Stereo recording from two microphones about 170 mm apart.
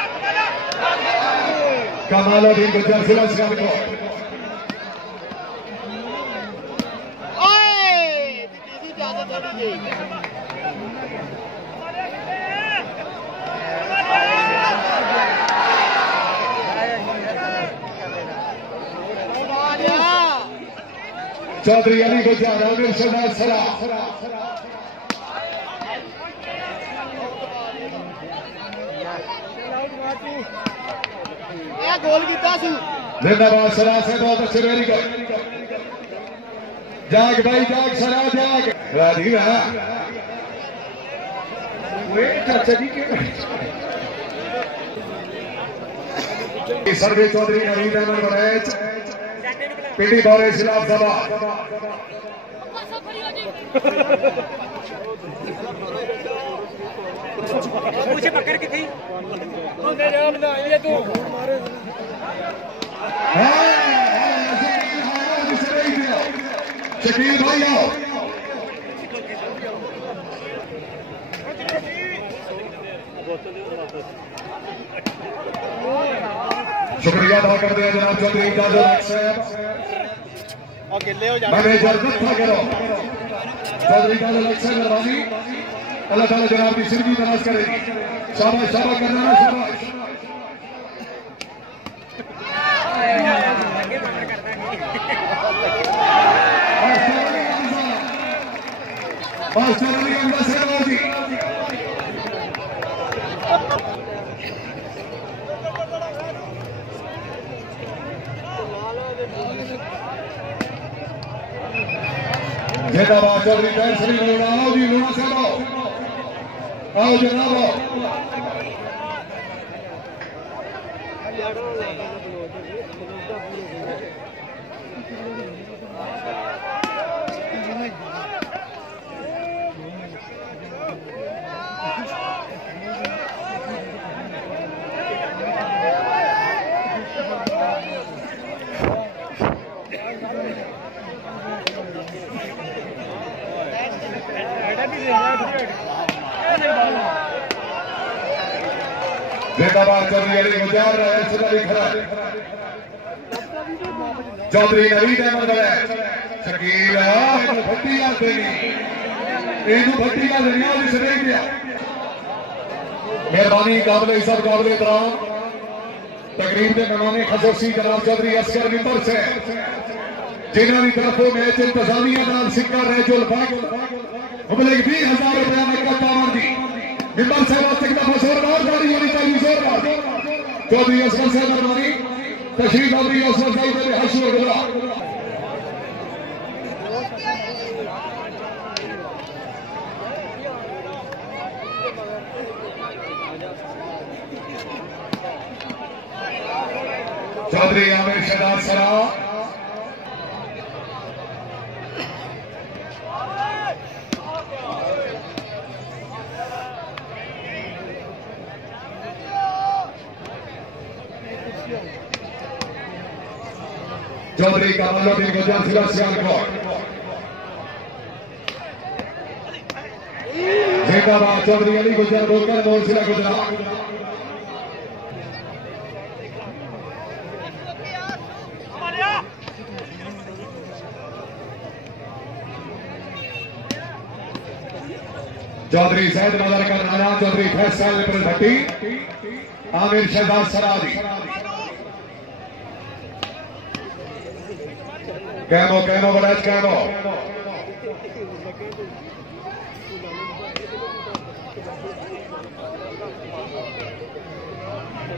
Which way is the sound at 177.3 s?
55° left (ahead or behind).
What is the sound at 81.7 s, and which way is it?
A man's voice, 60° left (ahead or behind).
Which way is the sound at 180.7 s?
65° left (ahead or behind).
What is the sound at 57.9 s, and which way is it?
Speech, 60° right (ahead or behind).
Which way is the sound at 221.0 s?
35° left (ahead or behind).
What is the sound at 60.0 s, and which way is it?
A man's voice, 90° left.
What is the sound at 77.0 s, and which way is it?
A man's voice, 60° left (ahead or behind).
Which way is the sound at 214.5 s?
30° left (ahead or behind).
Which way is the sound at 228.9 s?
Centre (ahead or behind).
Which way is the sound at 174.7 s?
60° left (ahead or behind).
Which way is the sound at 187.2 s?
Centre (ahead or behind).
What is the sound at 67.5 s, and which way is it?
A man's voice, 25° left (ahead or behind).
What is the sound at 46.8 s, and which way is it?
A man's voice, 55° left (ahead or behind).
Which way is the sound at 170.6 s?
60° left (ahead or behind).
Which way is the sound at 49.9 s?
55° left (ahead or behind).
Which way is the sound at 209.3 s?
25° left (ahead or behind).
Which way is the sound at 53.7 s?
70° right (ahead or behind).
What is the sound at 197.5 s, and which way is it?
A man's voice, 60° left (ahead or behind).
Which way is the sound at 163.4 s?
25° left (ahead or behind).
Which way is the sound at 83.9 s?
60° left (ahead or behind).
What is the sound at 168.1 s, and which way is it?
A man's voice, 60° left (ahead or behind).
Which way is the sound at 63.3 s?
60° left (ahead or behind).